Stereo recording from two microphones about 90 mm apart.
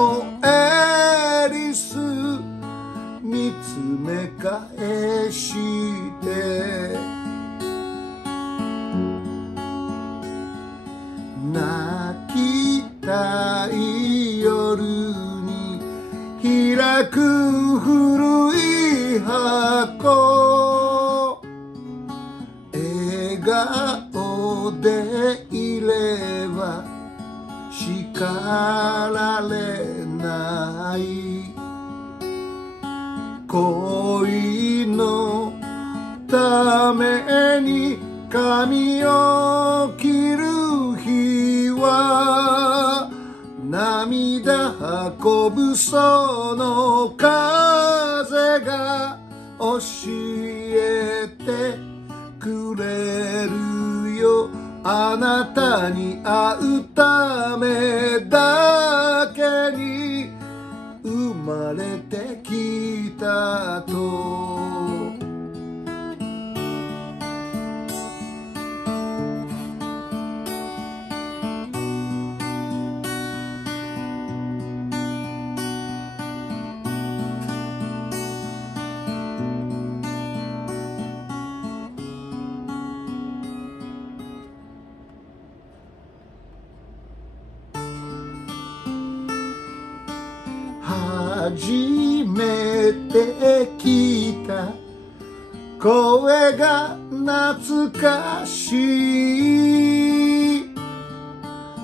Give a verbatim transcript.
エリス見つめ返して泣きたい夜に開く古い箱笑顔でいれば叱られない恋のために髪を切る日は涙運ぶその風が教えてくれるよあなたに会うためだけに生まれてきたと初めて聞いた声が懐かしい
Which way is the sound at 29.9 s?
35° left (ahead or behind).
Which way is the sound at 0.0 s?
25° left (ahead or behind).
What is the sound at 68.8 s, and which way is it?
Music, 40° left (ahead or behind).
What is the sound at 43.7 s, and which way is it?
Mantra, 20° left (ahead or behind).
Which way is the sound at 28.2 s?
15° left (ahead or behind).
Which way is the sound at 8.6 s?
20° left (ahead or behind).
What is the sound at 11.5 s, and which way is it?
Music, 15° left (ahead or behind).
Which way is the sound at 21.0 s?
35° left (ahead or behind).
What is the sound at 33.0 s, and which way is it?
Music, 20° left (ahead or behind).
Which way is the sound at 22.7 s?
20° left (ahead or behind).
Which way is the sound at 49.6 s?
15° left (ahead or behind).